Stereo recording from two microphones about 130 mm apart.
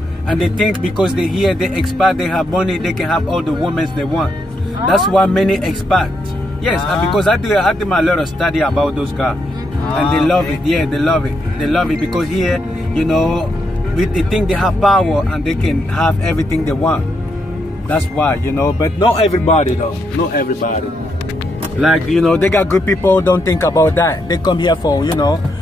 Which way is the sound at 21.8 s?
Centre (ahead or behind).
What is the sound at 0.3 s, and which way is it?
Speech, centre (ahead or behind).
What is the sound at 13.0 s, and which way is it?
Speech, centre (ahead or behind).